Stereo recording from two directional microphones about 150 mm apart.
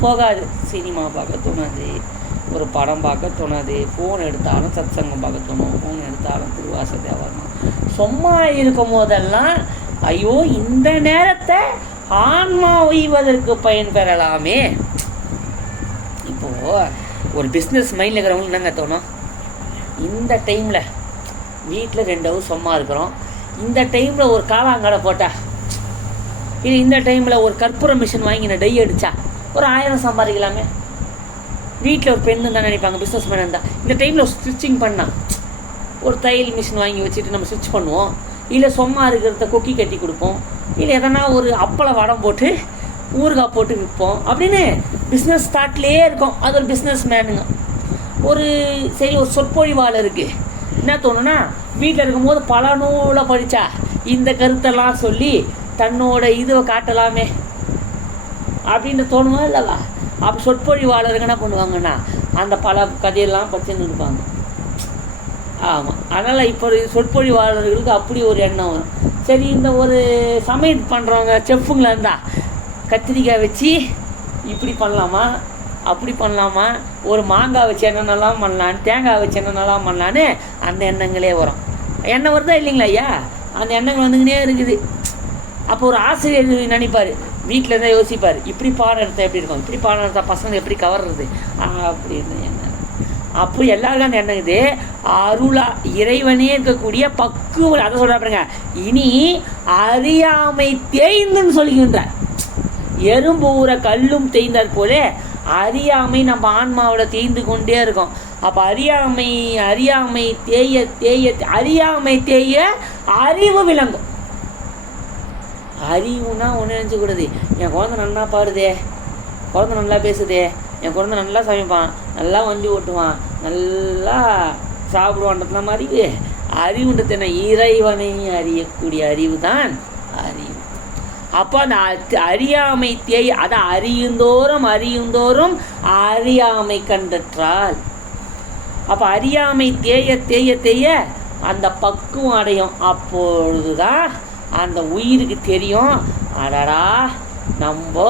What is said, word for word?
போகாது. சினிமா பார்க்க தோணாது, ஒரு படம் பார்க்க தோணாது, ஃபோன் எடுத்தாலும் சத்சங்கம் பார்க்க தோணும், ஃபோன் எடுத்தாலும் திருவாச தேவாரம். சும்மா இருக்கும் போதெல்லாம் ஐயோ இந்த நேரத்தை ஆன்மா உய்வதற்கு பயன் பெறலாமே. இப்போது ஒரு பிஸ்னஸ் மைண்டில் இருக்கிறவங்களுக்கு என்னங்க தோணும், இந்த டைமில் வீட்டில் ரெண்டு ஹவர் சும்மா இருக்கிறோம், இந்த டைமில் ஒரு காலாங்கடை போட்டா, இது இந்த டைமில் ஒரு கற்பூர மிஷின் வாங்கி நான் டை அடித்தா ஒரு ஆயிரம் சம்பாதிக்கலாமே. வீட்டில் ஒரு பெண்ணு தான் நினைப்பாங்க, பிஸ்னஸ் மேன் இருந்தால் இந்த டைமில் ஒரு ஸ்டிச்சிங் பண்ணால் ஒரு தையல் மிஷின் வாங்கி வச்சுட்டு நம்ம ஸ்டிச் பண்ணுவோம், இல்லை சும்மா இருக்கிறத கொக்கி கட்டி கொடுப்போம், இல்லை எதனா ஒரு அப்பளை வடம் போட்டு ஊறுகாய் போட்டு விற்போம் அப்படின்னு பிஸ்னஸ் ஸ்டார்ட்லேயே இருக்கும். அது ஒரு பிஸ்னஸ் மேனுங்க. ஒரு சரி ஒரு சொற்பொழிவாளருக்கு என்ன தோணுன்னா, வீட்டில் இருக்கும்போது பல நூலை படித்தா இந்த கருத்தெல்லாம் சொல்லி தன்னோட இதுவை காட்டலாமே அப்படின்னு தோணுமா இல்லைவா? அப்போ சொற்பொழிவாளருக்கு என்ன பண்ணுவாங்கன்னா அந்த பல கதையெல்லாம் படிச்சுன்னு இருப்பாங்க. ஆமாம், அதனால் இப்போ சொற்பொழிவாளர்களுக்கு அப்படி ஒரு எண்ணம் வரும். சரி, இந்த ஒரு சமையல் பண்ணுறவங்க செஃப்புங்களா இருந்தால் கத்திரிக்காய் வச்சு இப்படி பண்ணலாமா, அப்படி பண்ணலாமா, ஒரு மாங்காய் வச்சு என்னென்னலாம் பண்ணலான்னு, தேங்காய் வச்சு என்னென்னலாம் பண்ணலான்னு அந்த எண்ணங்களே வரும். எண்ணம் வருதா இல்லைங்களா ஐயா? அந்த எண்ணங்கள் வந்துக்கினே இருக்குது. அப்போ ஒரு ஆசிரியர் நினைப்பார், வீட்டில் இருந்தால் யோசிப்பார், இப்படி பாடம் எடுத்தால் எப்படி இருக்கும், இப்படி பாடம் எடுத்தால் பசங்க எப்படி கவர்றது அப்படின்னு எண்ணம். அப்போ எல்லாருக்கும் அந்த எண்ணம் இது. அருளா இறைவனே இருக்கக்கூடிய பக்குவம் அதை சொல்கிறாங்க. இனி அறியாமை தேய்ந்துன்னு சொல்லுகின்றார். எறும்பு ஊற கல்லும் தேய்ந்தார் போல அறியாமை நம்ம ஆன்மாவோட தேய்ந்து கொண்டே இருக்கும். அப்போ அறியாமை அறியாமை தேய தேய அறியாமை தேய அறிவு விளங்கும். அறிவுனா ஒன்று நினச்சிக்கூடாது, என் குழந்தை நல்லா பாடுதே, குழந்தை நல்லா பேசுதே, என் குழந்தை நல்லா சமைப்பான், நல்லா வண்டி ஓட்டுவான், நல்லா சாப்பிடுவான்றதுலாம் அறிவு. அறிவுன்றது என்ன? இறைவனை அறியக்கூடிய அறிவு தான் அறிவு. அப்போ அந்த அறியாமை தேய் அதை அறியுந்தோறும் அறியுந்தோறும் அறியாமை கண்டற்றால், அப்போ அறியாமை தேய தேய தேய அந்த பக்குவம் அடையும். அப்பொழுதுதான் அந்த உயிருக்கு தெரியும், அடடா நம்ம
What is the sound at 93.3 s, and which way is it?
Speech, 50° right (ahead or behind).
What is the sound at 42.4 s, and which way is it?
Speech, 55° right (ahead or behind).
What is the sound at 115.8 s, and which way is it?
Speech, 40° right (ahead or behind).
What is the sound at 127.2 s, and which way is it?
A woman's voice, 50° right (ahead or behind).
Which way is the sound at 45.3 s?
55° right (ahead or behind).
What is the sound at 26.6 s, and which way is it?
Speech, 60° right (ahead or behind).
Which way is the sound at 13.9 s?
70° right (ahead or behind).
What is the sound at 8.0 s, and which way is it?
A woman's voice, 35° right (ahead or behind).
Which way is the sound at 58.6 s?
45° right (ahead or behind).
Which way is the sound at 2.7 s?
50° right (ahead or behind).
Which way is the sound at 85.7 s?
50° right (ahead or behind).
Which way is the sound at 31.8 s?
50° right (ahead or behind).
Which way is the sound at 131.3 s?
50° right (ahead or behind).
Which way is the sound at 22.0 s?
40° right (ahead or behind).